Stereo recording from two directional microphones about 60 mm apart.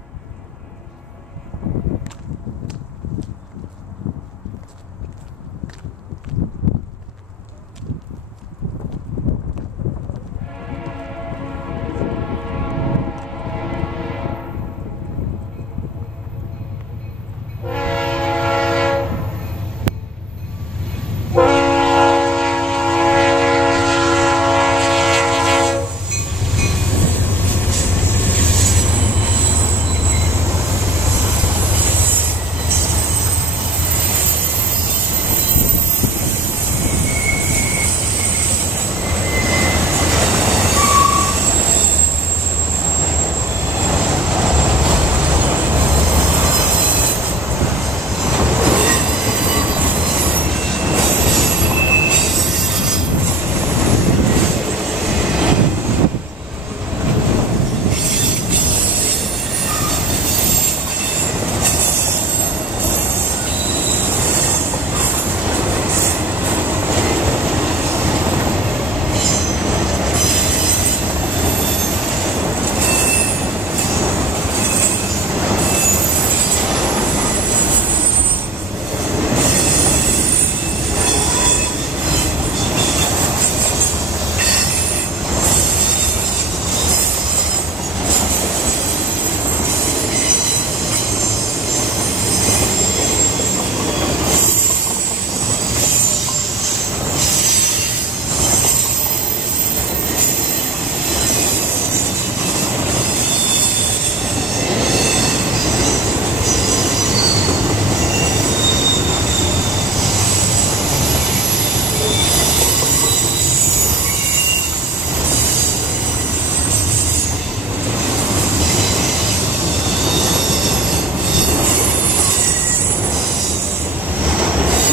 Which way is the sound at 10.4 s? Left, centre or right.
Centre.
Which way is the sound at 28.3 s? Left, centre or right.
Left.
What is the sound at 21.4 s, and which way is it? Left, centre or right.
Train, centre.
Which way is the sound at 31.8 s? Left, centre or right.
Right.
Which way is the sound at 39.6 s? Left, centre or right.
Right.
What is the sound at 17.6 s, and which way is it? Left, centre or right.
Train, centre.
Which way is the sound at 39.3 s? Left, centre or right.
Centre.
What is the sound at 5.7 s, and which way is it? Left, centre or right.
Walk, centre.